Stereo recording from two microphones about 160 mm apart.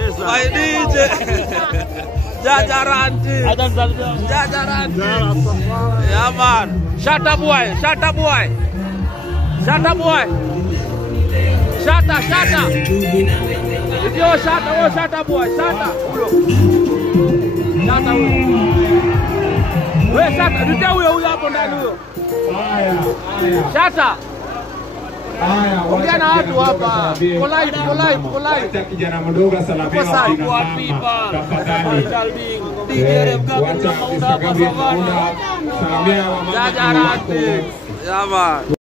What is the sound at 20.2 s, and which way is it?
Speech, 10° left (ahead or behind).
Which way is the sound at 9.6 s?
15° right (ahead or behind).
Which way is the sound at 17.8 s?
40° left (ahead or behind).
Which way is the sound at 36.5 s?
10° right (ahead or behind).